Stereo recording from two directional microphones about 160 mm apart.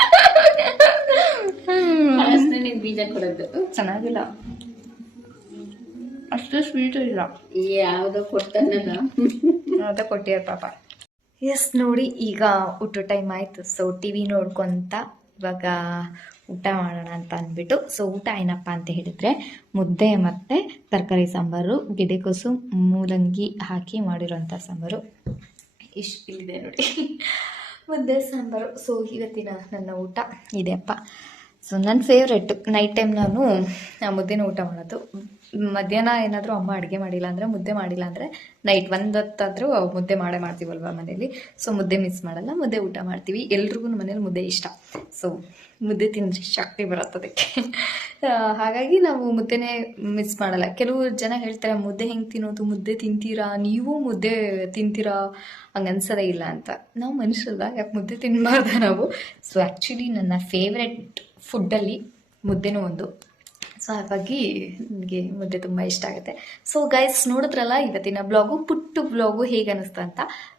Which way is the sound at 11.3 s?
Centre (ahead or behind).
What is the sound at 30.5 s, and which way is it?
A woman's voice, 10° left (ahead or behind).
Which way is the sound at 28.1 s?
25° right (ahead or behind).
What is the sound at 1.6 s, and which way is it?
Babbling, 5° right (ahead or behind).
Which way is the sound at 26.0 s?
20° right (ahead or behind).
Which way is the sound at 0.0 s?
Centre (ahead or behind).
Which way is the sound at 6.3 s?
10° right (ahead or behind).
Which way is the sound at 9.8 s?
10° right (ahead or behind).